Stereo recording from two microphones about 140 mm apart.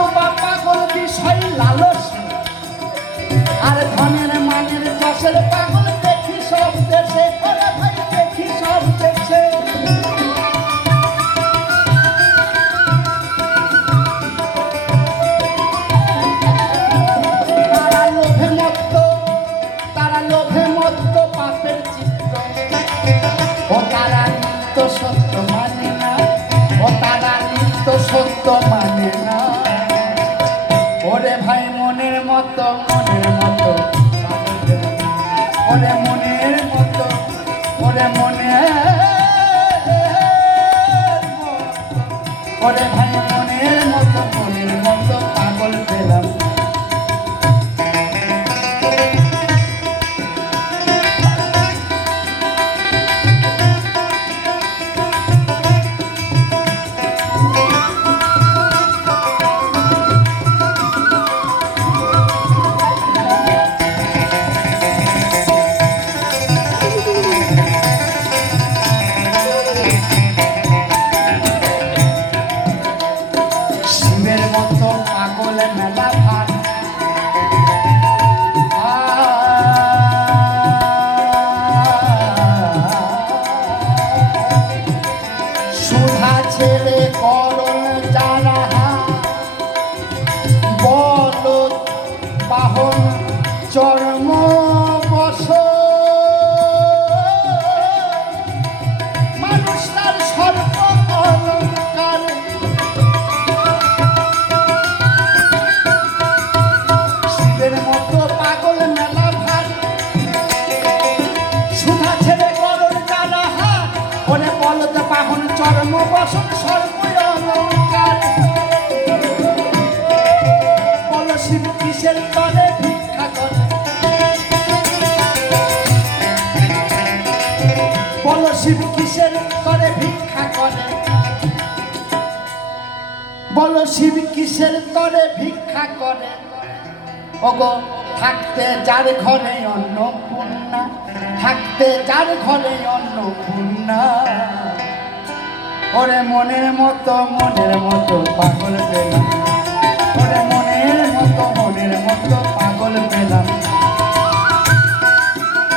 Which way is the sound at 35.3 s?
20° right (ahead or behind).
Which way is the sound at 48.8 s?
20° right (ahead or behind).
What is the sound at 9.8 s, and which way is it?
Music, 20° right (ahead or behind).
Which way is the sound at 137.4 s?
15° right (ahead or behind).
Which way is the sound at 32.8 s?
20° right (ahead or behind).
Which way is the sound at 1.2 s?
20° right (ahead or behind).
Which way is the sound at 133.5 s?
20° right (ahead or behind).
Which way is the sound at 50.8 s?
20° right (ahead or behind).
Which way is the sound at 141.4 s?
20° right (ahead or behind).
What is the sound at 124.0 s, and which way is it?
Music, 20° right (ahead or behind).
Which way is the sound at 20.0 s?
20° right (ahead or behind).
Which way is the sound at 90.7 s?
20° right (ahead or behind).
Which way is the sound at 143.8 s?
20° right (ahead or behind).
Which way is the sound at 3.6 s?
20° right (ahead or behind).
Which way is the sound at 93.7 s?
15° right (ahead or behind).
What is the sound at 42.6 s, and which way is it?
Music, 20° right (ahead or behind).